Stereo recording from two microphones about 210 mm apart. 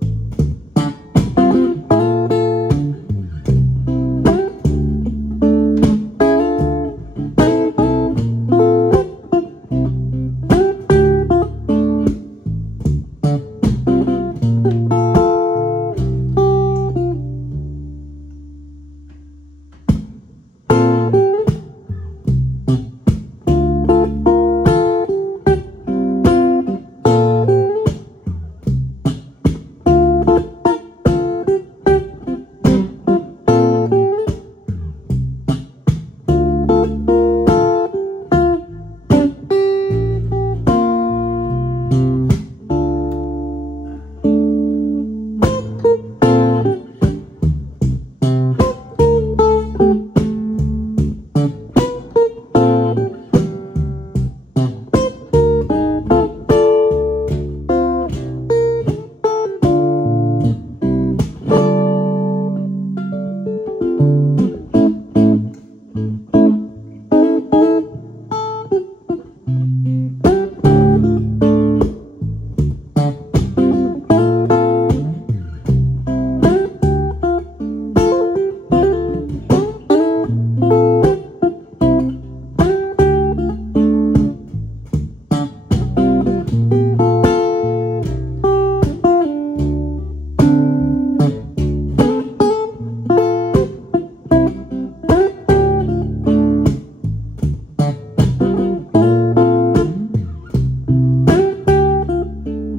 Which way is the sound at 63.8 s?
35° left (ahead or behind).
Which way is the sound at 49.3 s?
25° left (ahead or behind).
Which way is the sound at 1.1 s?
15° left (ahead or behind).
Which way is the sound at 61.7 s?
20° left (ahead or behind).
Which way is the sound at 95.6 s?
30° left (ahead or behind).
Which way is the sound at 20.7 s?
25° left (ahead or behind).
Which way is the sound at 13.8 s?
25° left (ahead or behind).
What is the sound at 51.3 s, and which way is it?
Music, 15° left (ahead or behind).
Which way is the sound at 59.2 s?
30° left (ahead or behind).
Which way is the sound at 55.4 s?
25° left (ahead or behind).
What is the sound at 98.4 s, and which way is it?
Music, 30° left (ahead or behind).